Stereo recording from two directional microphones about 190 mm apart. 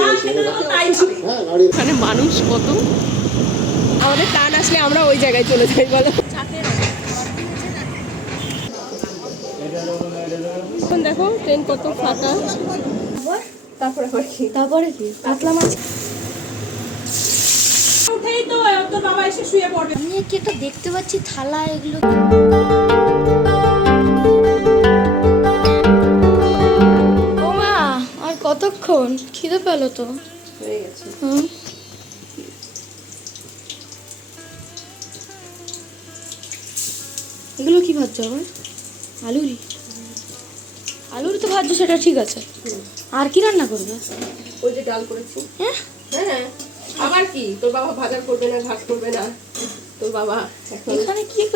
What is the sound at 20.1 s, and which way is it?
Speech, 5° left (ahead or behind).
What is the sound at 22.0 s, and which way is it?
Music, centre (ahead or behind).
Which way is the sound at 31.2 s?
20° right (ahead or behind).